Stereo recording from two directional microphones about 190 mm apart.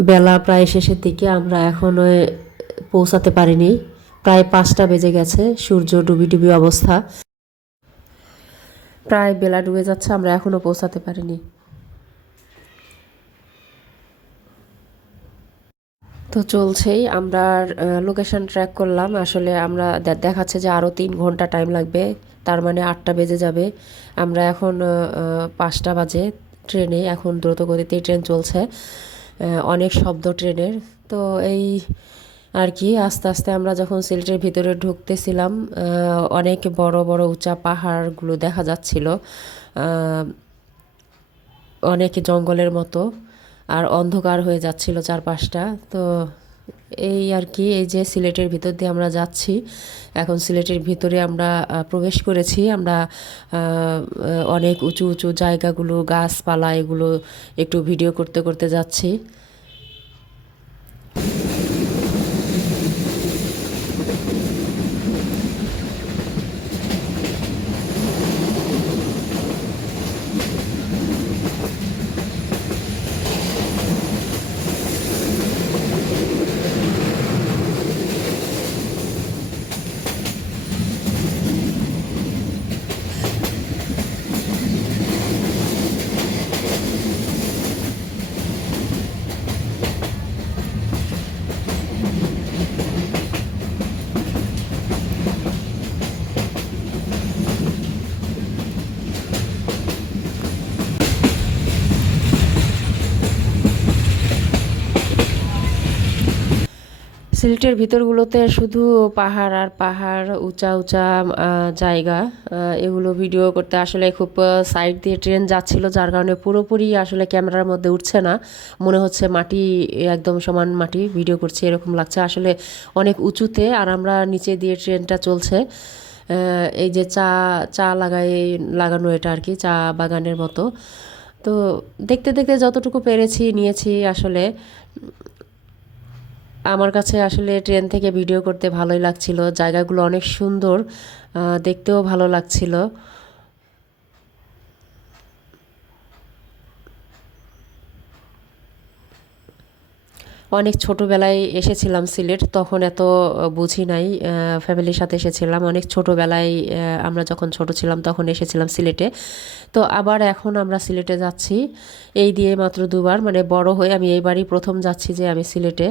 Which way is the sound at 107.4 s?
30° right (ahead or behind).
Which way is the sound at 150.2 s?
30° right (ahead or behind).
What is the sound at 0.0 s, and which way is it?
A woman's voice, 40° right (ahead or behind).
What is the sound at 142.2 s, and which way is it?
Speech, 30° right (ahead or behind).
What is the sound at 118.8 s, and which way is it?
Speech, 25° right (ahead or behind).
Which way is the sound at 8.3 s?
10° right (ahead or behind).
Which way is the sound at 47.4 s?
20° right (ahead or behind).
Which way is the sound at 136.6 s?
30° right (ahead or behind).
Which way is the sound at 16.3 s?
15° right (ahead or behind).